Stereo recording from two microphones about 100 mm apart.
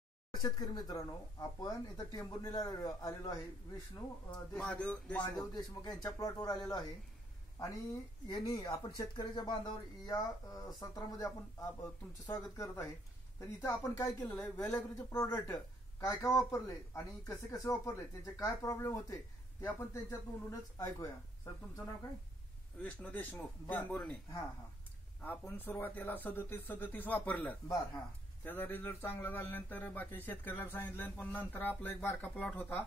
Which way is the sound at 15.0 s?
30° left (ahead or behind).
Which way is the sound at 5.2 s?
40° left (ahead or behind).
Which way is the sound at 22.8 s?
15° left (ahead or behind).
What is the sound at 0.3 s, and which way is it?
Speech, 40° left (ahead or behind).